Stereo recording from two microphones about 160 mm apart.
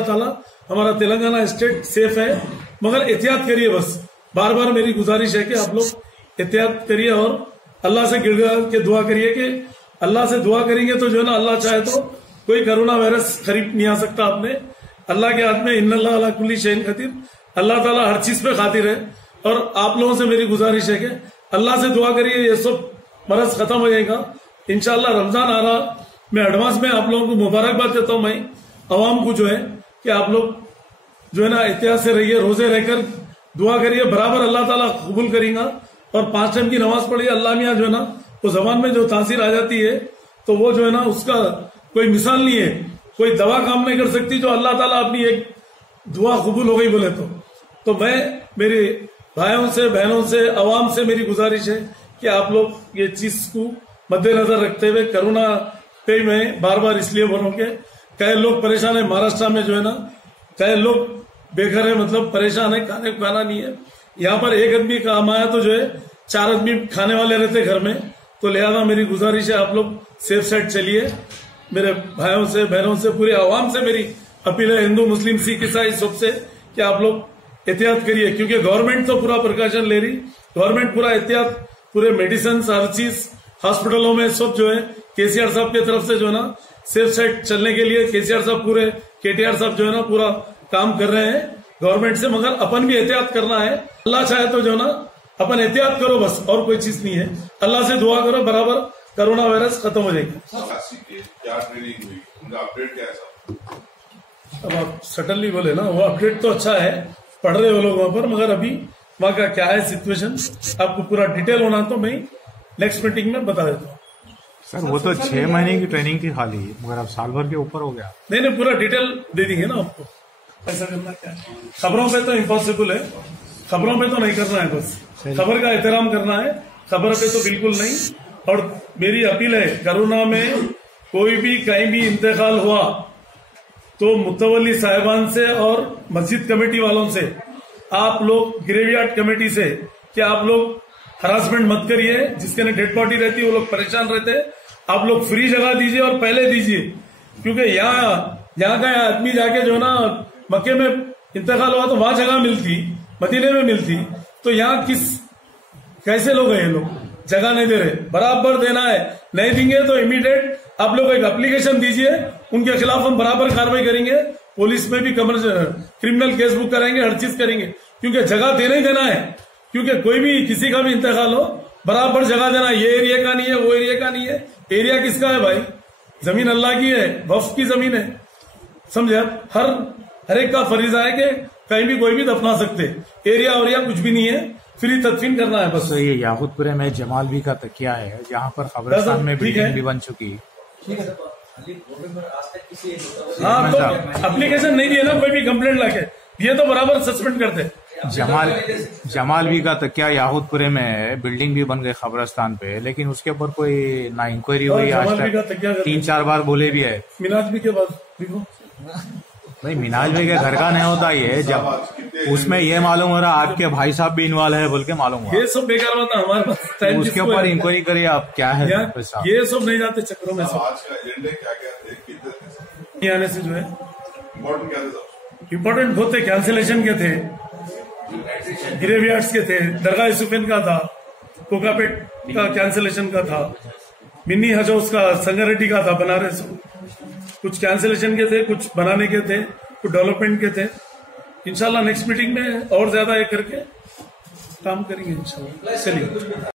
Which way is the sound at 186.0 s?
20° left (ahead or behind).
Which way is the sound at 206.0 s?
10° left (ahead or behind).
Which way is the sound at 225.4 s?
5° right (ahead or behind).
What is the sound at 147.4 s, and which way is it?
A man's voice, centre (ahead or behind).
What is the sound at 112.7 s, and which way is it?
A man's voice, centre (ahead or behind).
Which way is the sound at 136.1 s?
5° right (ahead or behind).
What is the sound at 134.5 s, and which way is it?
Speech, 15° right (ahead or behind).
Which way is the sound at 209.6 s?
15° left (ahead or behind).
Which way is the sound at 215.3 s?
Centre (ahead or behind).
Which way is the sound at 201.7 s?
20° left (ahead or behind).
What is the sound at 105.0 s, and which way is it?
A man's voice, centre (ahead or behind).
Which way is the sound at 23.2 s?
Centre (ahead or behind).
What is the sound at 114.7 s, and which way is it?
A man's voice, 15° left (ahead or behind).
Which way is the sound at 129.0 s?
10° right (ahead or behind).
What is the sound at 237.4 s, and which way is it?
A man's voice, centre (ahead or behind).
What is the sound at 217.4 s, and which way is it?
A man's voice, 20° left (ahead or behind).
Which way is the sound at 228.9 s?
Centre (ahead or behind).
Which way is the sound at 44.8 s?
Centre (ahead or behind).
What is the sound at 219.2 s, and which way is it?
A man's voice, centre (ahead or behind).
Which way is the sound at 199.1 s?
10° left (ahead or behind).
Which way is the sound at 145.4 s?
10° right (ahead or behind).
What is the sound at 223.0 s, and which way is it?
A man's voice, centre (ahead or behind).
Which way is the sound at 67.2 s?
Centre (ahead or behind).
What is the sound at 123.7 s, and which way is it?
A man's voice, 15° right (ahead or behind).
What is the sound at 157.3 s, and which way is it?
A man's voice, centre (ahead or behind).